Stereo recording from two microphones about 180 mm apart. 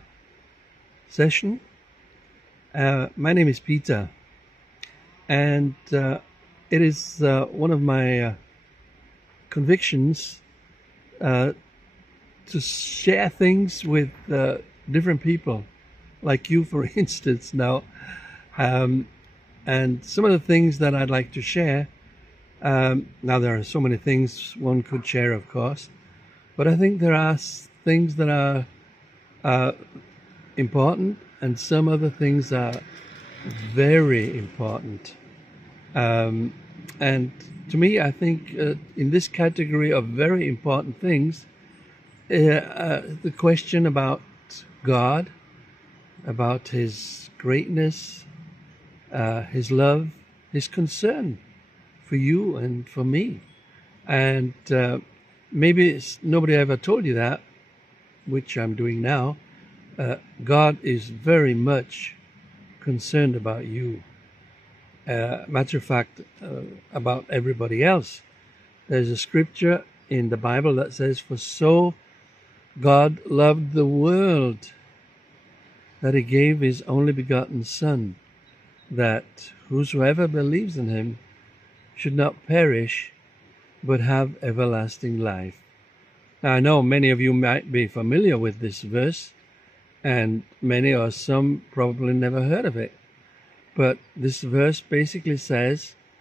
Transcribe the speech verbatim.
session. Uh, my name is Peter, and uh, it is uh, one of my uh, convictions uh, to share things with uh, different people, like you, for instance, now. Um, and some of the things that I'd like to share, um, now there are so many things one could share, of course, but I think there are things that are uh, important, and some other things are very important. Um, and to me, I think uh, in this category of very important things, uh, uh, the question about God, about His greatness, uh, His love, His concern for you and for me. And uh, maybe it's, nobody ever told you that, which I'm doing now. Uh, God is very much concerned about you. Uh, matter of fact, uh, about everybody else. There's a scripture in the Bible that says, "For so God loved the world, that He gave His only begotten Son, that whosoever believes in Him should not perish, but have everlasting life." Now, I know many of you might be familiar with this verse, and many or some probably never heard of it. But this verse basically says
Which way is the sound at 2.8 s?
Centre (ahead or behind).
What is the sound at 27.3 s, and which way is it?
A man's voice, 15° left (ahead or behind).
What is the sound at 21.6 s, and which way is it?
Speech, centre (ahead or behind).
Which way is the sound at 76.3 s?
5° left (ahead or behind).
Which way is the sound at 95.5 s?
Centre (ahead or behind).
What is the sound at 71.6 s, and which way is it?
Speech, centre (ahead or behind).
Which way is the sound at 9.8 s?
15° left (ahead or behind).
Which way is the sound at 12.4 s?
15° left (ahead or behind).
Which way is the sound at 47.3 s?
Centre (ahead or behind).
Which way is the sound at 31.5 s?
15° left (ahead or behind).